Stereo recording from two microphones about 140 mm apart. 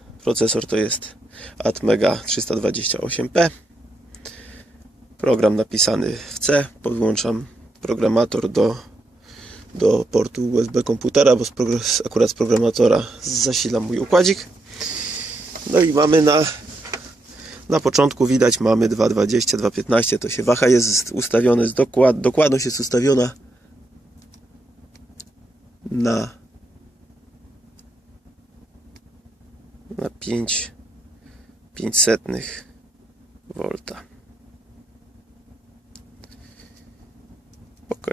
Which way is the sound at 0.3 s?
5° left (ahead or behind).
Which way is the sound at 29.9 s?
5° left (ahead or behind).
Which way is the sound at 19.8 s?
15° left (ahead or behind).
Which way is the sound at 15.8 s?
30° right (ahead or behind).